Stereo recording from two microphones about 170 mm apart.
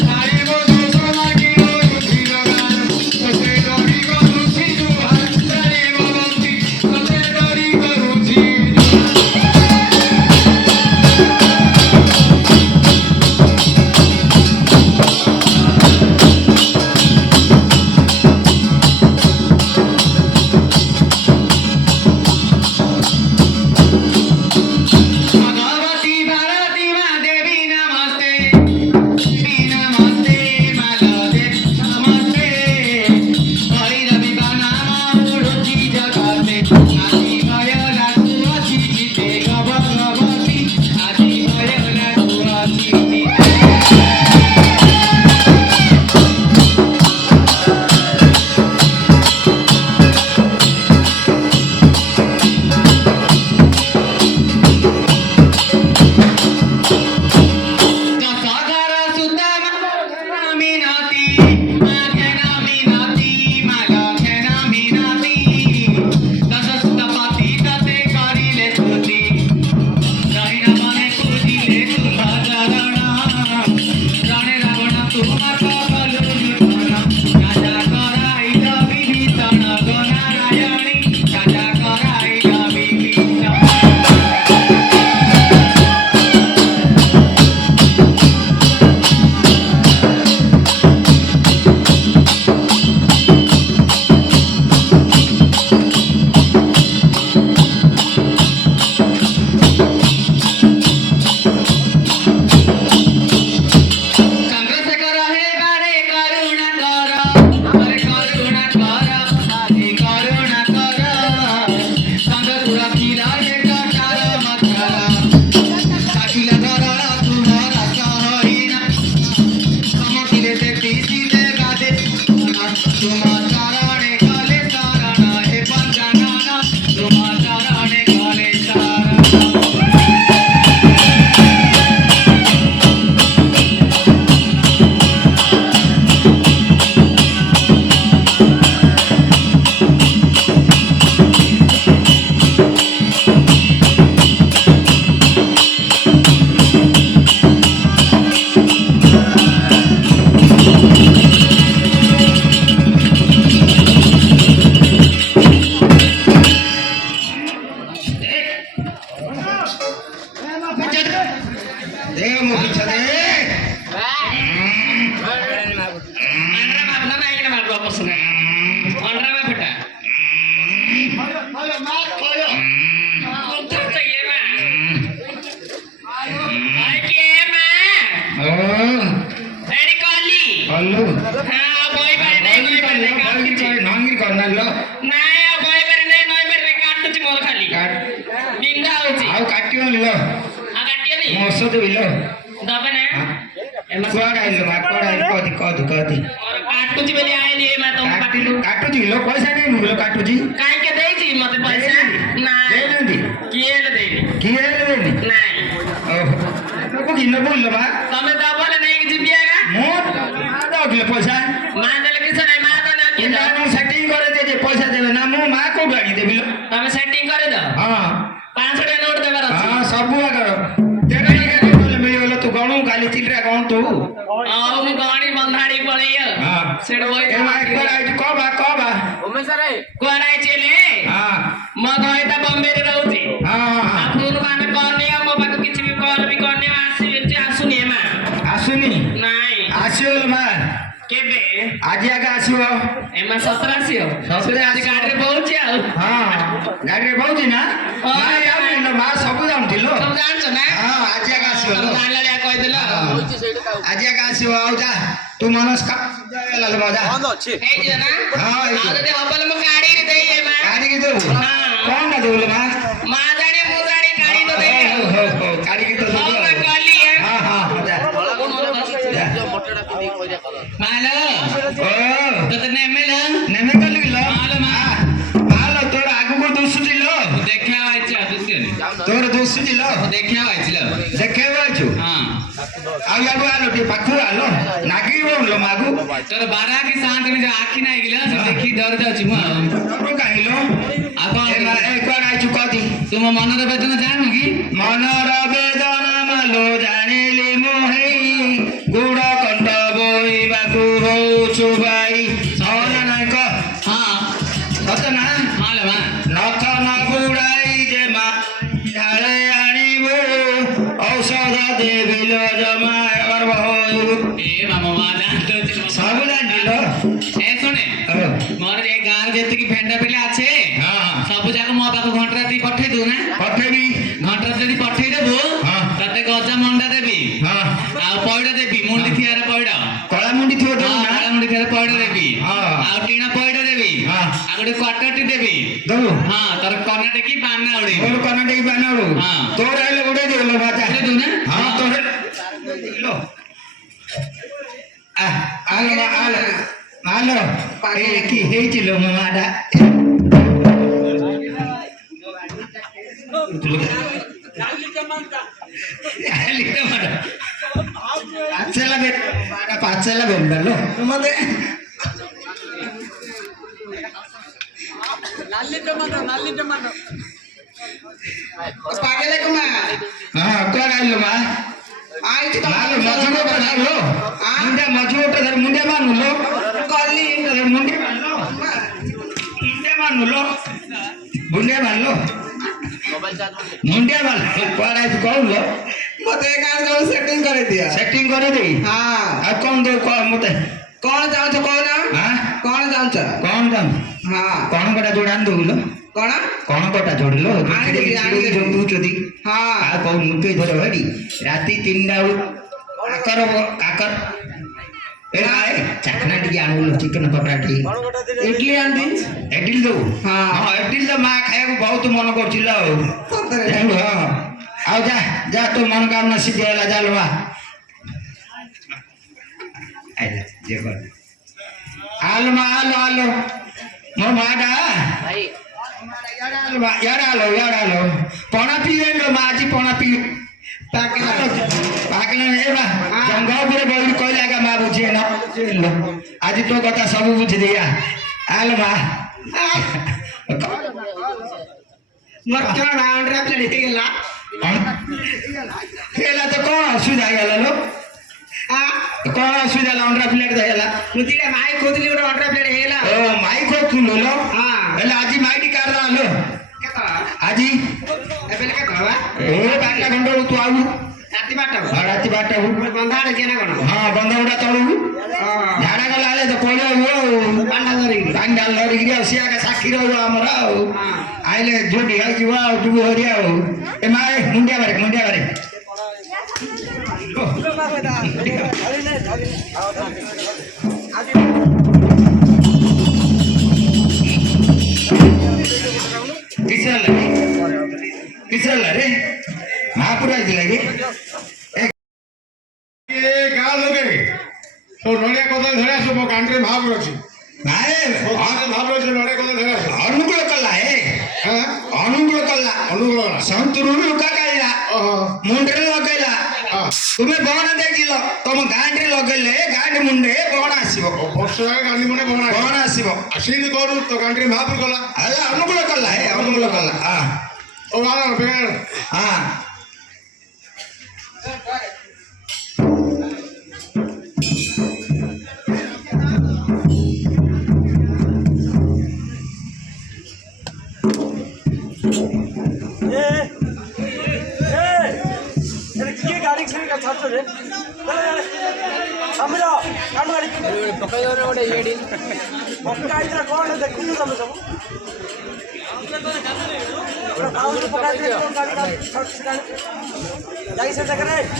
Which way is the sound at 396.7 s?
75° left (ahead or behind).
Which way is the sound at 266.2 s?
75° left (ahead or behind).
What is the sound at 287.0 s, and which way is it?
A man's voice, 80° left.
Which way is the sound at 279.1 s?
85° left.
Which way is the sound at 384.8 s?
60° left (ahead or behind).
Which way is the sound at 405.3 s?
90° left.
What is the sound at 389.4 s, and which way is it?
A man's voice, 65° left (ahead or behind).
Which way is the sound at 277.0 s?
75° left (ahead or behind).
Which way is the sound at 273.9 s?
80° left.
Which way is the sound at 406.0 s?
75° left (ahead or behind).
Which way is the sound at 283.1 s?
75° left (ahead or behind).